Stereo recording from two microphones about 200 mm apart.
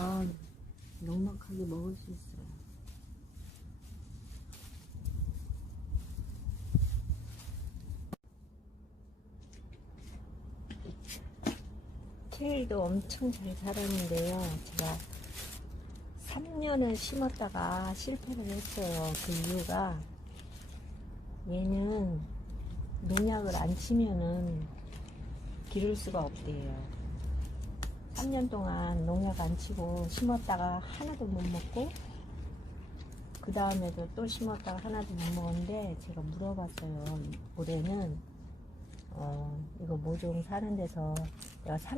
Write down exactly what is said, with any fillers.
아, 넉넉하게 먹을 수 있어요. 케일도 엄청 잘 자랐는데요. 제가 삼 년을 심었다가 실패를 했어요. 그 이유가 얘는 농약을 안 치면은 기를 수가 없대요. 삼 년 동안 농약 안 치고 심었다가 하나도 못 먹고 그 다음에도 또 심었다가 하나도 못 먹었는데 제가 물어봤어요. 올해는 어, 이거 모종 사는 데서 내가 삼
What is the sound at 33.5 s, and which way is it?
Speech, 20° left (ahead or behind).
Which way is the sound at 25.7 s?
25° left (ahead or behind).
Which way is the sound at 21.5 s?
20° left (ahead or behind).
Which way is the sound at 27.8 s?
20° left (ahead or behind).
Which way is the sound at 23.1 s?
20° left (ahead or behind).